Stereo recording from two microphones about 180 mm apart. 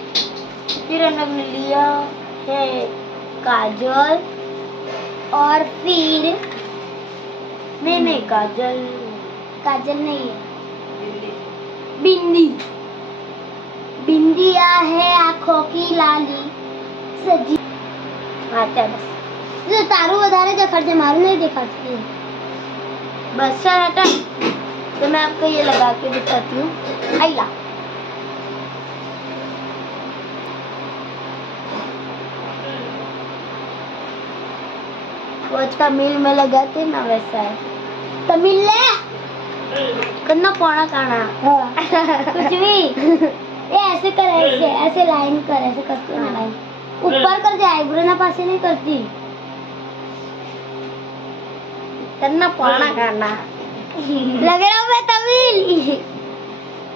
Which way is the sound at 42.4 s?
10° right (ahead or behind).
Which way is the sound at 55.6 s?
15° left (ahead or behind).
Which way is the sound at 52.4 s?
10° left (ahead or behind).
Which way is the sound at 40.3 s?
10° left (ahead or behind).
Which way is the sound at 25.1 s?
10° left (ahead or behind).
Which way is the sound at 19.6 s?
20° right (ahead or behind).